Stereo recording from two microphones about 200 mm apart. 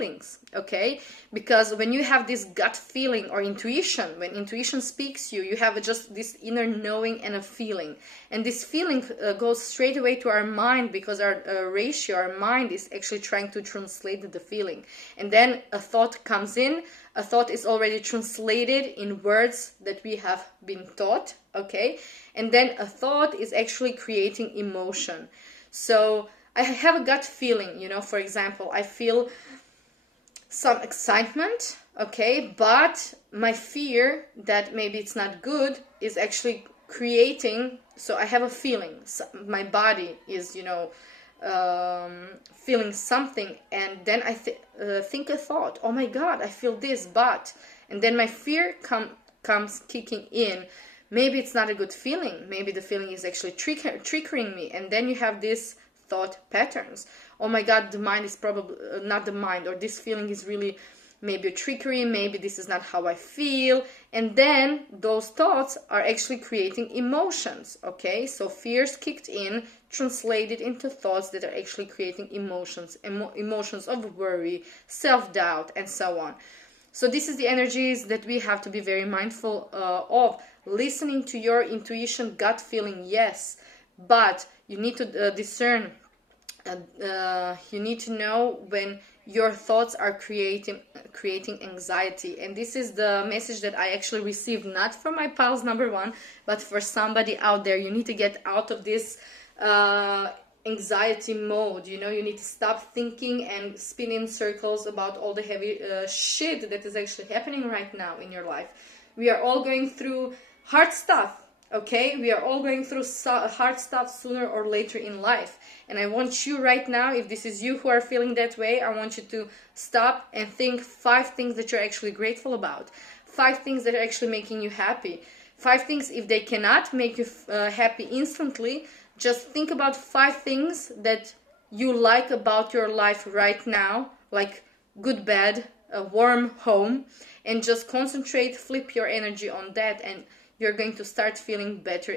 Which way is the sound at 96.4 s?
15° right (ahead or behind).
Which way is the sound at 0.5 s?
15° right (ahead or behind).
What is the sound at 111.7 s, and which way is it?
Speech, 15° right (ahead or behind).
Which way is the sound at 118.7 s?
15° right (ahead or behind).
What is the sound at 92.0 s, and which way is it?
A woman's voice, 15° right (ahead or behind).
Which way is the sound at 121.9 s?
Centre (ahead or behind).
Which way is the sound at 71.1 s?
15° right (ahead or behind).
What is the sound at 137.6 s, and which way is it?
A woman's voice, 15° right (ahead or behind).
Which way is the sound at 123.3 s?
15° right (ahead or behind).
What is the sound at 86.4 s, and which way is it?
A woman's voice, 15° right (ahead or behind).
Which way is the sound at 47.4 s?
15° right (ahead or behind).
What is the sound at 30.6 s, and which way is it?
Speech, 15° right (ahead or behind).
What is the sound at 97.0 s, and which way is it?
A woman's voice, centre (ahead or behind).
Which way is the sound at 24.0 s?
15° right (ahead or behind).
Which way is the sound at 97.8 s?
10° right (ahead or behind).